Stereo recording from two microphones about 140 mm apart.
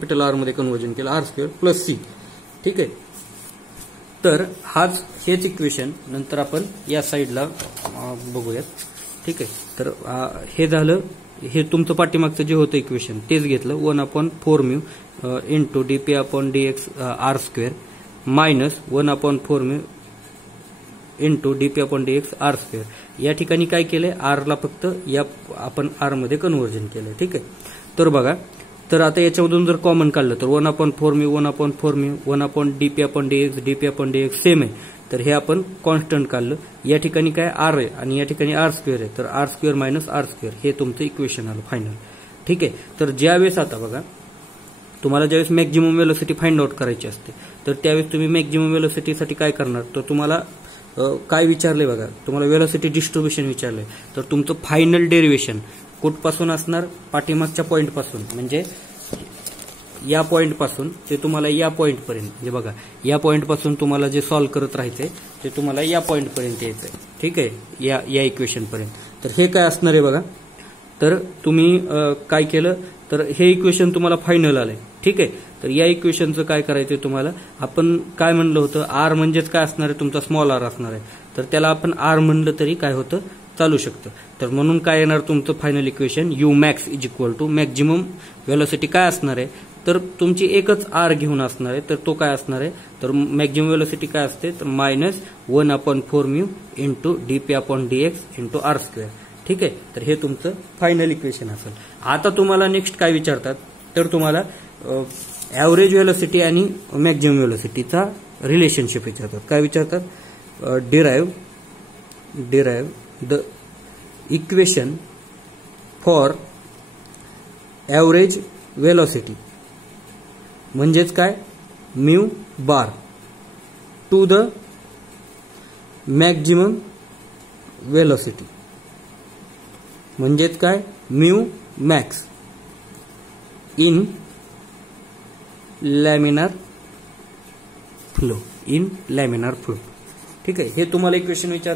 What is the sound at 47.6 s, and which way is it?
A man's voice, 10° right (ahead or behind).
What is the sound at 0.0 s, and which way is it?
A man's voice, 25° right (ahead or behind).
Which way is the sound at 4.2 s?
15° right (ahead or behind).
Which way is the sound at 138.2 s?
15° right (ahead or behind).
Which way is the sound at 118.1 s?
20° right (ahead or behind).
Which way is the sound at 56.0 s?
10° right (ahead or behind).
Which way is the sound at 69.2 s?
25° right (ahead or behind).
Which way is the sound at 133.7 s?
25° right (ahead or behind).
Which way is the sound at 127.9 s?
25° right (ahead or behind).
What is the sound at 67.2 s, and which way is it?
A man's voice, 15° right (ahead or behind).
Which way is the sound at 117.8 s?
20° right (ahead or behind).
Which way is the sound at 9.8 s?
15° right (ahead or behind).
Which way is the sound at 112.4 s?
20° right (ahead or behind).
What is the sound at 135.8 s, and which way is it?
Speech, 20° right (ahead or behind).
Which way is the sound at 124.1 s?
25° right (ahead or behind).